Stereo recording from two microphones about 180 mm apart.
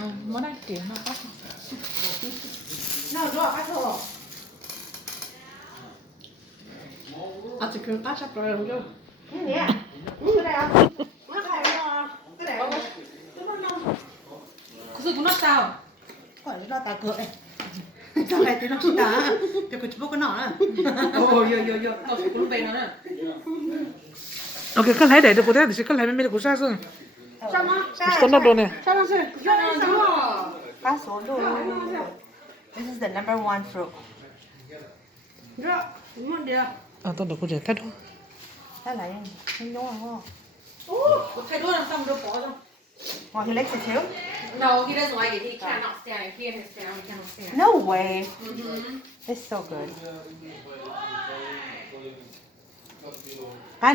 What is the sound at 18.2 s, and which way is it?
A woman's voice, 5° left (ahead or behind).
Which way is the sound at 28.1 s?
5° left (ahead or behind).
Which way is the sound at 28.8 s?
50° right (ahead or behind).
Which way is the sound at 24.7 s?
5° left (ahead or behind).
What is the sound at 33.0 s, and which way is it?
Speech, centre (ahead or behind).